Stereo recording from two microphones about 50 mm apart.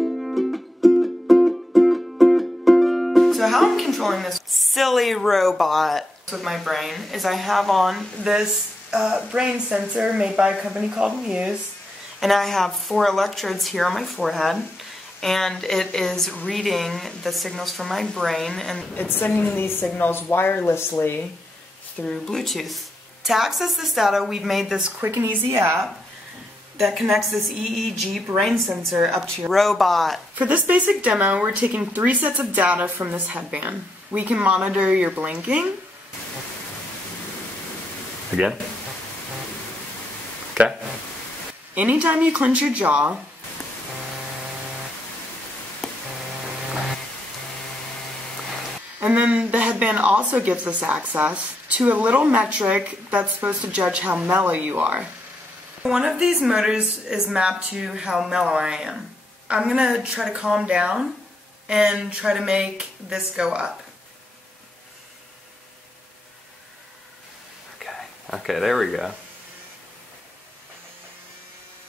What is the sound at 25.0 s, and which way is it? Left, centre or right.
A woman's voice, right.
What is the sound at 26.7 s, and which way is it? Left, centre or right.
Speech, centre.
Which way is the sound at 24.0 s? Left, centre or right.
Centre.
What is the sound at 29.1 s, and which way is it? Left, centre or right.
Speech, centre.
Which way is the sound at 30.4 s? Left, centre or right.
Right.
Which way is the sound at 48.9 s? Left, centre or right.
Right.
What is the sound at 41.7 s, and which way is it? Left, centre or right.
A woman's voice, right.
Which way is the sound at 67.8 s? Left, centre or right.
Centre.